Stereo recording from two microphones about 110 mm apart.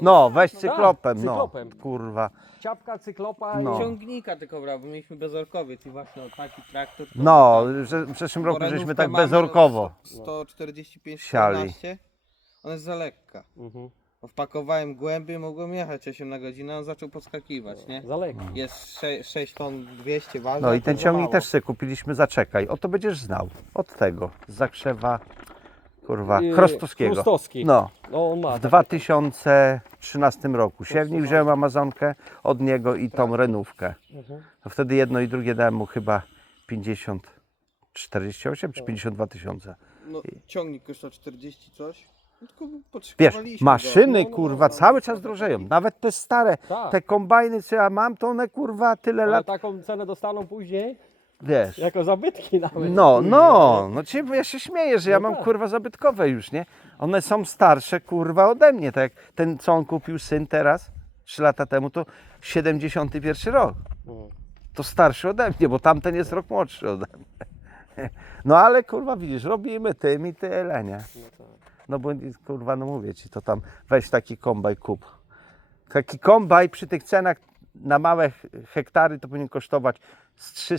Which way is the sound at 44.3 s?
45° right (ahead or behind).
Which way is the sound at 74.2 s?
40° right (ahead or behind).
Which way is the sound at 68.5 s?
40° right (ahead or behind).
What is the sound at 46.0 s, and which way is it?
Speech, 35° right (ahead or behind).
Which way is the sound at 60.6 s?
Centre (ahead or behind).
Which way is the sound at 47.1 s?
15° right (ahead or behind).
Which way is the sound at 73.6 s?
25° right (ahead or behind).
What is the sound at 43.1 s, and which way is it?
Speech, 20° right (ahead or behind).